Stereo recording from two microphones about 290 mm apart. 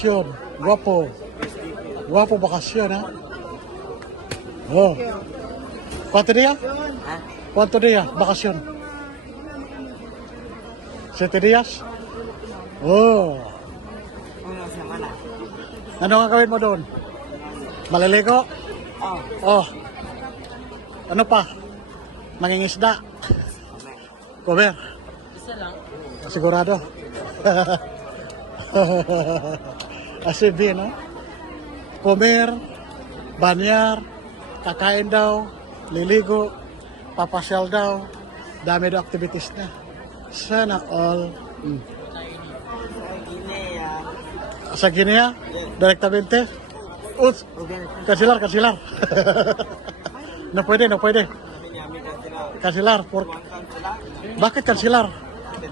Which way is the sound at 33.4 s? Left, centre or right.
Right.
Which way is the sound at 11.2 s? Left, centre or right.
Right.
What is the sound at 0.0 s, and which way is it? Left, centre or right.
A man's voice, right.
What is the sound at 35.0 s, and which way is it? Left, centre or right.
Speech, right.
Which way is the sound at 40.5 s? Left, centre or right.
Right.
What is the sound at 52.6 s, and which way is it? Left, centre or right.
Speech, centre.